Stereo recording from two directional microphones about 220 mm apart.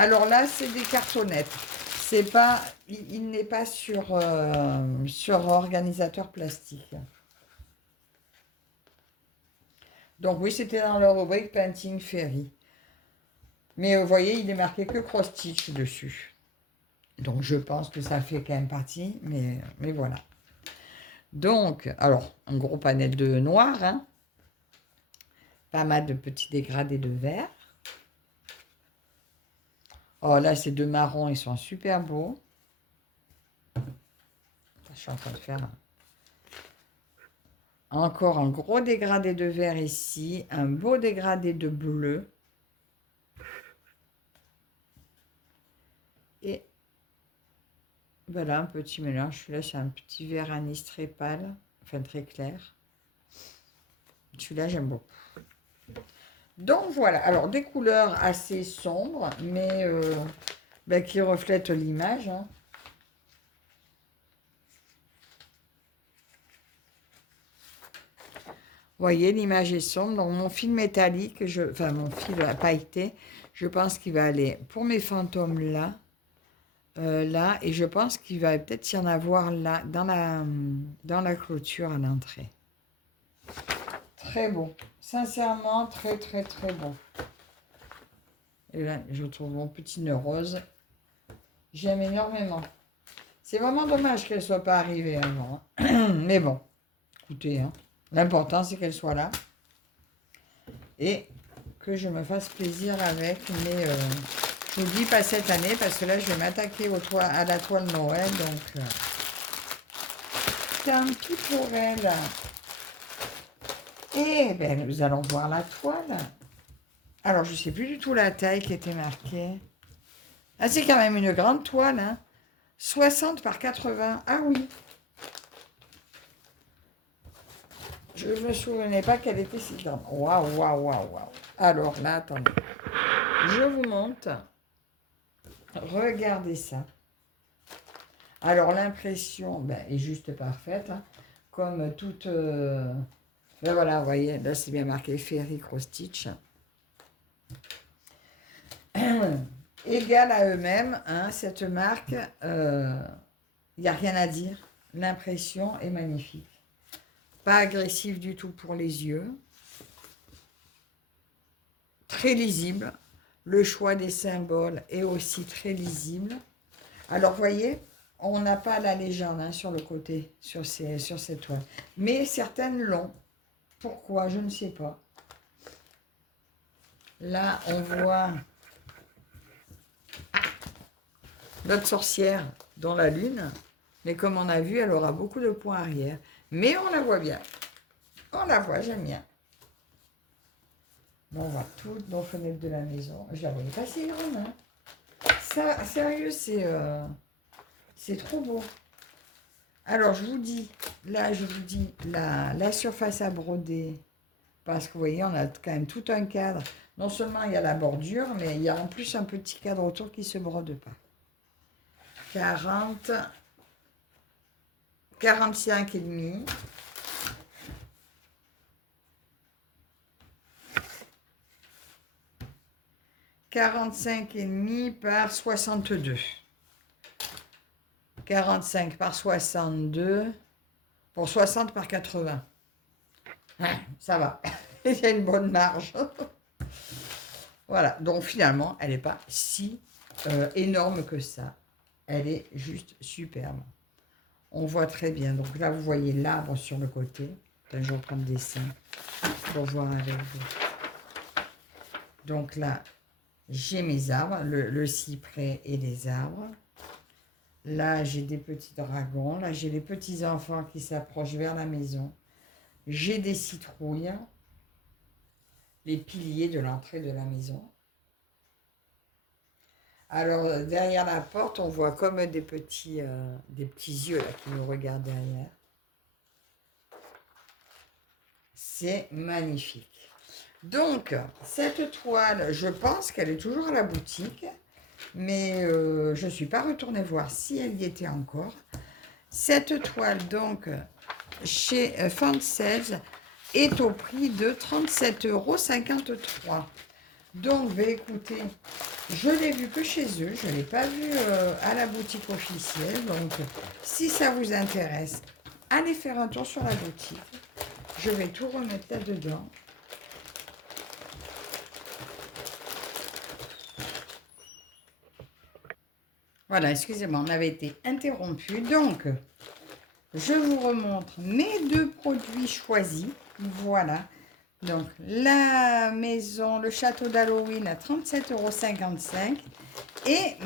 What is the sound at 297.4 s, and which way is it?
Speech, 35° left (ahead or behind).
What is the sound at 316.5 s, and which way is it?
Speech, 40° left (ahead or behind).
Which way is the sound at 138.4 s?
35° left (ahead or behind).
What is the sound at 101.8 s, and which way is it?
Speech, 30° left (ahead or behind).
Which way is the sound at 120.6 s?
35° left (ahead or behind).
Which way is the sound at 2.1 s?
25° left (ahead or behind).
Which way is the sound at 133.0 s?
30° left (ahead or behind).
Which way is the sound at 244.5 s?
40° left (ahead or behind).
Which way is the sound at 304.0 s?
35° left (ahead or behind).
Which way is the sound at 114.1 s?
25° left (ahead or behind).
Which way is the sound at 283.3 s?
50° left (ahead or behind).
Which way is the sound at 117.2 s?
35° left (ahead or behind).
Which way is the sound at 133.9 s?
45° left (ahead or behind).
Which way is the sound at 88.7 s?
40° left (ahead or behind).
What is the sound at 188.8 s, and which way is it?
Speech, 35° left (ahead or behind).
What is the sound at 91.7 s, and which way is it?
Speech, 30° left (ahead or behind).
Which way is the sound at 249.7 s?
45° left (ahead or behind).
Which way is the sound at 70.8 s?
40° left (ahead or behind).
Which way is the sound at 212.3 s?
60° left (ahead or behind).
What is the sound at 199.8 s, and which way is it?
Speech, 40° left (ahead or behind).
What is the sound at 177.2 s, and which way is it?
Speech, 45° left (ahead or behind).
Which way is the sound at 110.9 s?
30° left (ahead or behind).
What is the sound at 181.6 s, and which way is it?
Speech, 60° left (ahead or behind).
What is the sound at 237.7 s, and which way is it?
Speech, 40° left (ahead or behind).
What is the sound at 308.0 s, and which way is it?
Speech, 35° left (ahead or behind).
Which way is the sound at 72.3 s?
40° left (ahead or behind).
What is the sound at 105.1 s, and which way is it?
Speech, 40° left (ahead or behind).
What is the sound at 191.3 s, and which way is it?
Speech, 35° left (ahead or behind).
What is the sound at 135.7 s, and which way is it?
Speech, 40° left (ahead or behind).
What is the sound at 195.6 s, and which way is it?
Speech, 40° left (ahead or behind).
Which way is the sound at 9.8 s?
35° left (ahead or behind).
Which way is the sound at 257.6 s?
40° left (ahead or behind).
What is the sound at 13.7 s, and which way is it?
Speech, 35° left (ahead or behind).